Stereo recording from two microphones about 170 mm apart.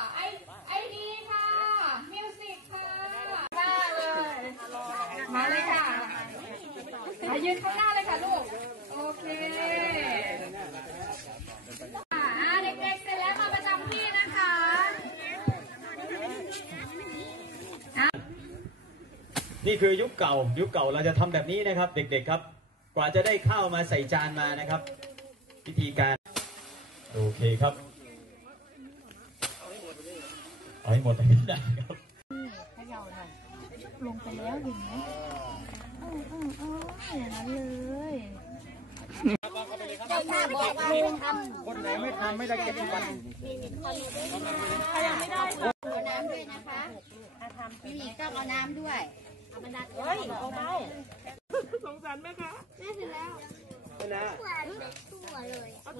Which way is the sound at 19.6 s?
30° right (ahead or behind).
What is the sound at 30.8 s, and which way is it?
A man's voice, 30° right (ahead or behind).